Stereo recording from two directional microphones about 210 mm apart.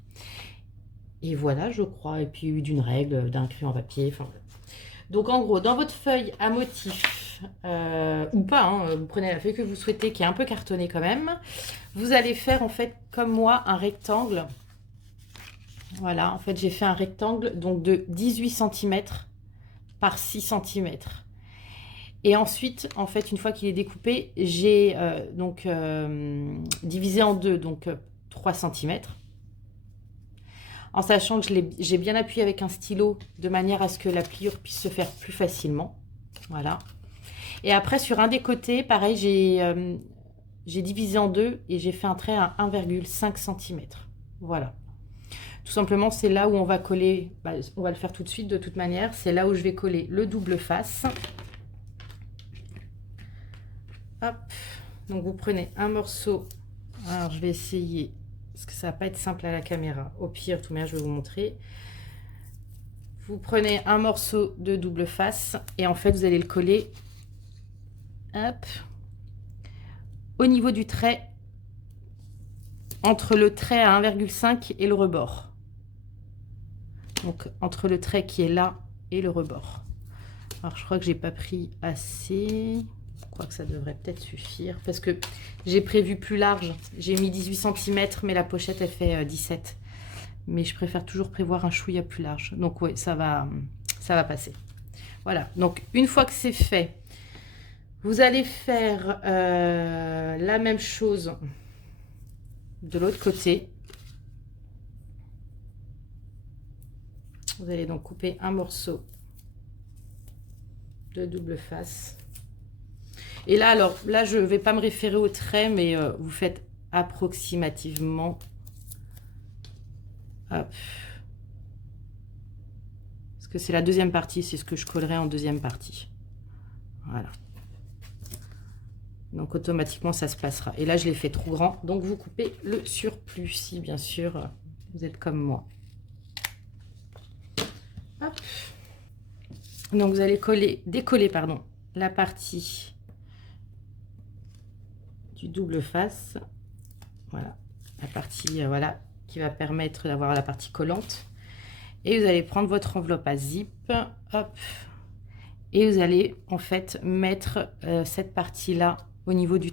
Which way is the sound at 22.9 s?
35° left (ahead or behind).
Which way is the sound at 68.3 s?
40° left (ahead or behind).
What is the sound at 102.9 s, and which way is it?
Speech, 40° left (ahead or behind).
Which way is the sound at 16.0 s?
35° left (ahead or behind).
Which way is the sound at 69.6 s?
40° left (ahead or behind).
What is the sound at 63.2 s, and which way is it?
Speech, 45° left (ahead or behind).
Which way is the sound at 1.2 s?
45° left (ahead or behind).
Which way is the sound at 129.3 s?
40° left (ahead or behind).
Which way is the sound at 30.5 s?
35° left (ahead or behind).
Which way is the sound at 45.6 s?
40° left (ahead or behind).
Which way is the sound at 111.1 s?
45° left (ahead or behind).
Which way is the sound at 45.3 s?
35° left (ahead or behind).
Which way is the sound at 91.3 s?
45° left (ahead or behind).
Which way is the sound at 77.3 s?
45° left (ahead or behind).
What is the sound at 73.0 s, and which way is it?
Speech, 40° left (ahead or behind).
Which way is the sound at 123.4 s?
40° left (ahead or behind).